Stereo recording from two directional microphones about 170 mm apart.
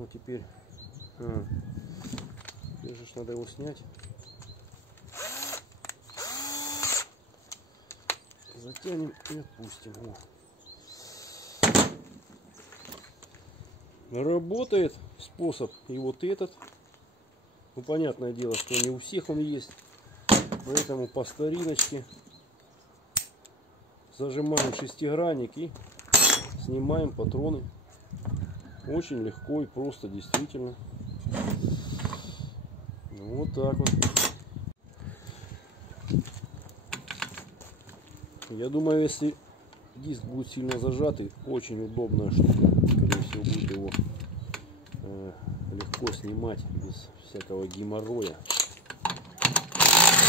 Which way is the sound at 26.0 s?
15° left (ahead or behind).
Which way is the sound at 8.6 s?
15° left (ahead or behind).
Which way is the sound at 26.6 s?
30° left (ahead or behind).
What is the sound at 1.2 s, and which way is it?
Speech, 20° left (ahead or behind).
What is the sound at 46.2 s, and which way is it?
Speech, 30° left (ahead or behind).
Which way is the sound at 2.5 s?
10° left (ahead or behind).